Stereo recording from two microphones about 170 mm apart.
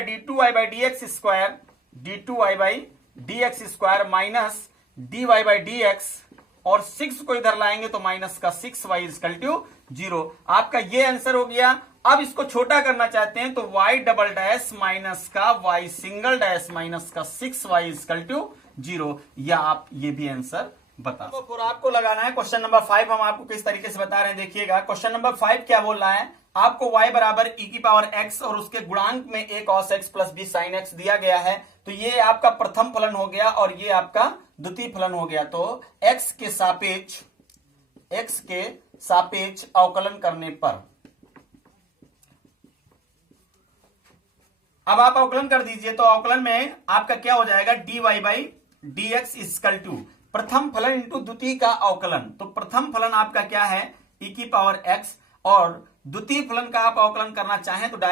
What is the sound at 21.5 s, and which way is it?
Speech, 20° left (ahead or behind).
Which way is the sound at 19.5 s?
5° left (ahead or behind).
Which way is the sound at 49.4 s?
20° left (ahead or behind).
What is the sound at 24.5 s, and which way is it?
Speech, 20° left (ahead or behind).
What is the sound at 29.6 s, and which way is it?
Speech, 20° left (ahead or behind).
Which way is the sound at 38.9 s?
20° left (ahead or behind).